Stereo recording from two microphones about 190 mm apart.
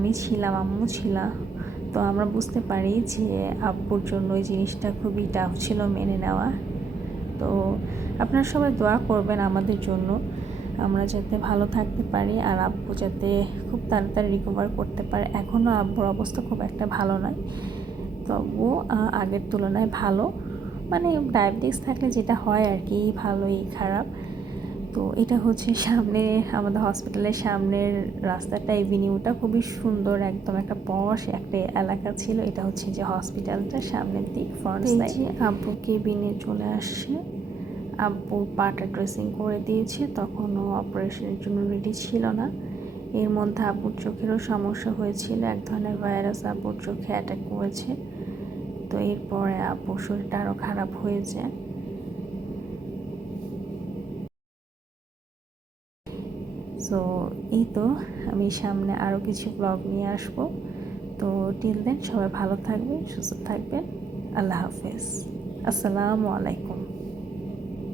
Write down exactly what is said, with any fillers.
আমি ছিলাম, আম্মু ছিল। তো আমরা বুঝতে পারি যে আব্বুর জন্য ওই জিনিসটা খুবই টাফ ছিল মেনে নেওয়া। তো আপনারা সবাই দোয়া করবেন আমাদের জন্য, আমরা যাতে ভালো থাকতে পারি আর আব্বু যাতে খুব তাড়াতাড়ি রিকভার করতে পারে। এখনও আব্বুর অবস্থা খুব একটা ভালো নয়, তবু আগের তুলনায় ভালো, মানে ডায়াবেটিস থাকলে যেটা হয় আর কি, ভালোই খারাপ। তো এটা হচ্ছে সামনে আমাদের হসপিটালের সামনের রাস্তাটা, এভিনিউটা খুবই সুন্দর, একদম একটা পশ একটা এলাকা ছিল। এটা হচ্ছে যে হসপিটালটা সামনের দিক ফ্রন্ট সাইড। আব্বু কেবিনে চলে আসছে, আব্বুর পাটা ড্রেসিং করে দিয়েছে, তখনও অপারেশনের জন্য রেডি ছিল না। এর মধ্যে আব্বুর চোখেরও সমস্যা হয়েছিল, এক ধরনের ভাইরাস আব্বুর চোখে অ্যাটাক করেছে। তো এরপরে আব্বুর শরীরটা আরও খারাপ হয়ে যায়। তো এই তো আমি সামনে আরও কিছু ব্লগ নিয়ে আসবো। তো টিল দেন সবাই ভালো থাকবেন, সুস্থ থাকবেন। আল্লাহ হাফেজ, আসসালামু আলাইকুম।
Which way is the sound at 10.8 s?
35° right (ahead or behind).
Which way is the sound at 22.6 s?
20° right (ahead or behind).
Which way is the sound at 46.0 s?
10° right (ahead or behind).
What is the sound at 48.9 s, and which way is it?
A woman's voice, 15° right (ahead or behind).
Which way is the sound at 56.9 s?
15° right (ahead or behind).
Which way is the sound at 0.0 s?
15° right (ahead or behind).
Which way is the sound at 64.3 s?
15° right (ahead or behind).